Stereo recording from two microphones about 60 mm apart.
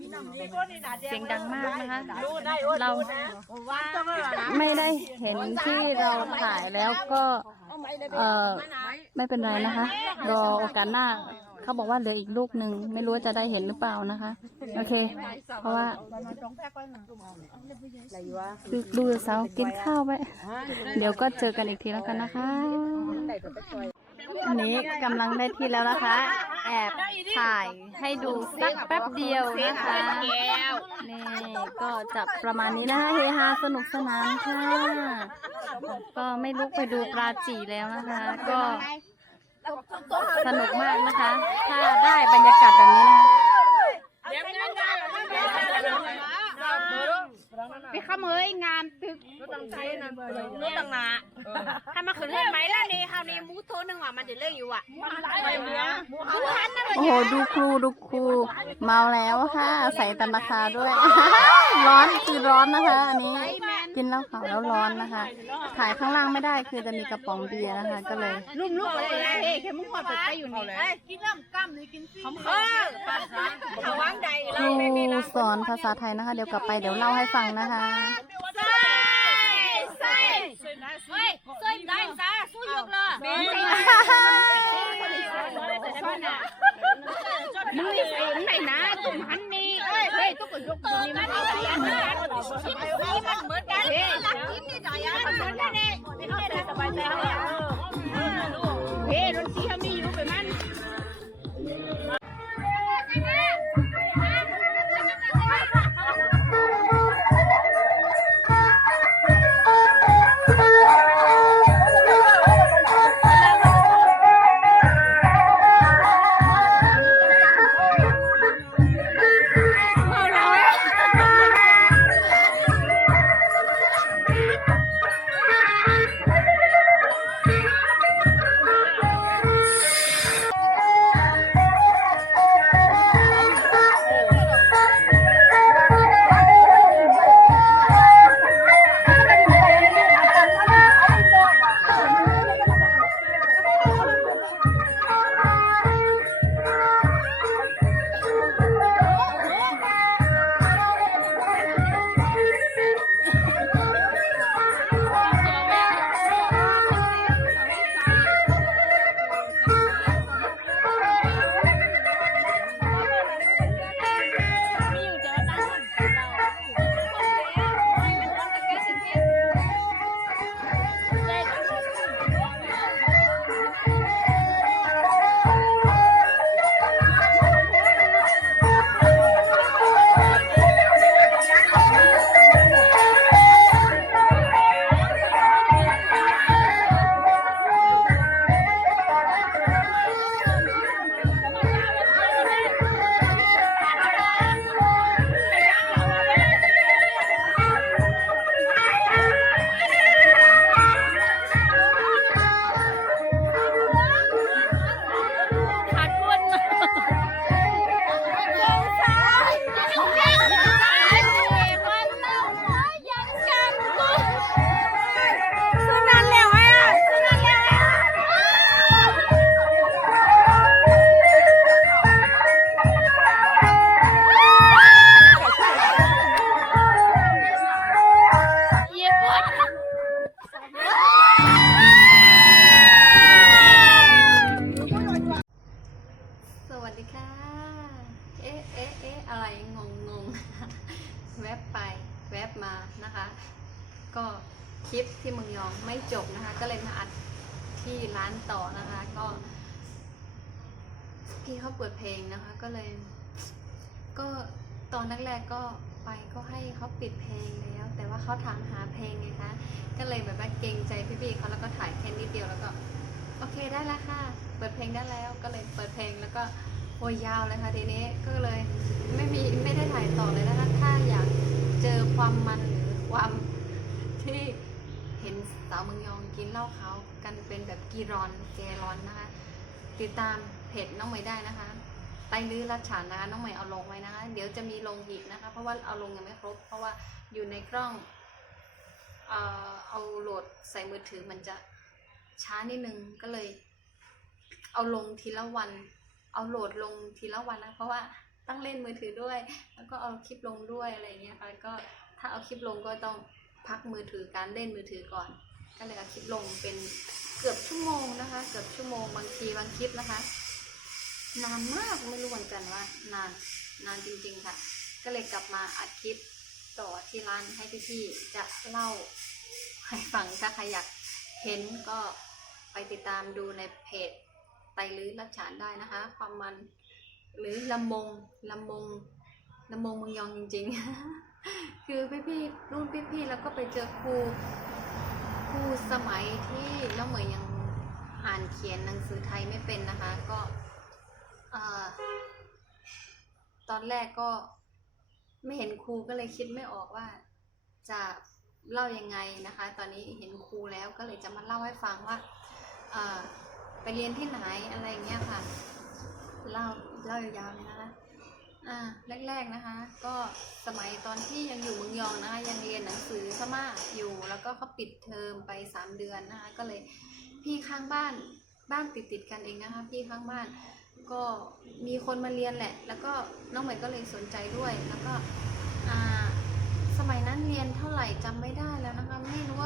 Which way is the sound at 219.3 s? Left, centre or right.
Right.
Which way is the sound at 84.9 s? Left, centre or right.
Centre.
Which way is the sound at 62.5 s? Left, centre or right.
Left.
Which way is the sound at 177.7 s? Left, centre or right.
Left.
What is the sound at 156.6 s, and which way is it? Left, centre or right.
Music, right.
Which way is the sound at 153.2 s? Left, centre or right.
Right.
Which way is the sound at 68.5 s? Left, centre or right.
Centre.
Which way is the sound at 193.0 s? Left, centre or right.
Right.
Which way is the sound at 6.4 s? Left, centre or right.
Right.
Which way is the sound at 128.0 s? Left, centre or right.
Right.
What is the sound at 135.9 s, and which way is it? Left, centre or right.
Music, right.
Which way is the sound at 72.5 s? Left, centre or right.
Centre.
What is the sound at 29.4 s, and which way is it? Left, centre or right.
Speech, left.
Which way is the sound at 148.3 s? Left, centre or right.
Right.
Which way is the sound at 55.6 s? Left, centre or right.
Left.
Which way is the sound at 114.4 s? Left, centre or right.
Left.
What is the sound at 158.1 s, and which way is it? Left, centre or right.
Music, right.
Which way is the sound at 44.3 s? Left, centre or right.
Centre.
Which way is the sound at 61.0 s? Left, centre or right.
Left.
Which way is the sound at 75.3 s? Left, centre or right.
Left.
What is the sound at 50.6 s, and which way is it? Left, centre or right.
Speech, centre.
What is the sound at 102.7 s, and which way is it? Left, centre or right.
Children playing, right.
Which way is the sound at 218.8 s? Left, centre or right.
Right.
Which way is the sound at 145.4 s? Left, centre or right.
Right.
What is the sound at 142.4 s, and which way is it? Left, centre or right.
Music, right.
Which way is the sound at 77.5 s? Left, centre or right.
Left.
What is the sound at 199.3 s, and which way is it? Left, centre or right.
Music, centre.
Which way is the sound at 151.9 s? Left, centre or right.
Right.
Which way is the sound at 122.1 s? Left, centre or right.
Left.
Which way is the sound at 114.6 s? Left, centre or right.
Left.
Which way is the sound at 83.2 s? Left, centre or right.
Centre.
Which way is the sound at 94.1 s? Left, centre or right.
Centre.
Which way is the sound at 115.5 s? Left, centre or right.
Right.